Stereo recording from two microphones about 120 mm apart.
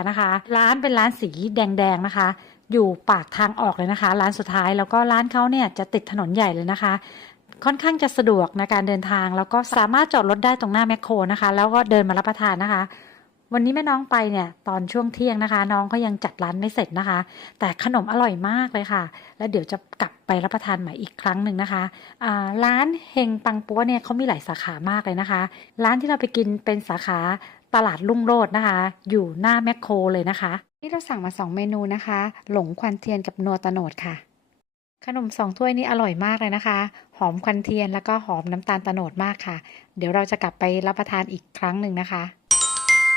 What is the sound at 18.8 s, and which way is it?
A woman's voice, 35° left (ahead or behind).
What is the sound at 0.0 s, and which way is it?
A woman's voice, 45° left (ahead or behind).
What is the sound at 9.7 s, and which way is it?
A woman's voice, 45° left (ahead or behind).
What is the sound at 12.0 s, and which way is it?
A woman's voice, 40° left (ahead or behind).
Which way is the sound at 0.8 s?
35° left (ahead or behind).